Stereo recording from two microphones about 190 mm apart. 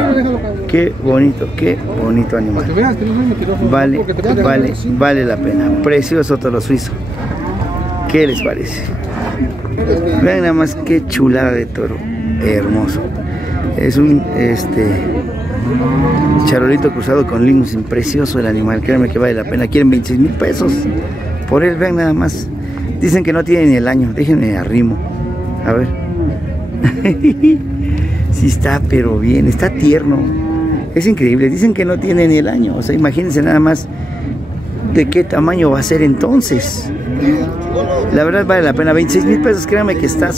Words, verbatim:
Qué bonito, qué bonito animal. Vale, vale, vale la pena. Precioso toro suizo. ¿Qué les parece? Vean nada más qué chulada de toro. Hermoso. Es un este charolito cruzado con limousin. Precioso el animal. Créanme que vale la pena. Quieren veintiséis mil pesos por él. Vean nada más. Dicen que no tiene ni el año. Déjenme arrimo. A ver. Sí está, pero bien. Está tierno. Es increíble. Dicen que no tiene ni el año. O sea, imagínense nada más de qué tamaño va a ser entonces. La verdad vale la pena. veintiséis mil pesos. Créanme que está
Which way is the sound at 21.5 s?
5° left (ahead or behind).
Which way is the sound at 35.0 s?
Centre (ahead or behind).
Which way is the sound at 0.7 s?
10° left (ahead or behind).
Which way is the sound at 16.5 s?
Centre (ahead or behind).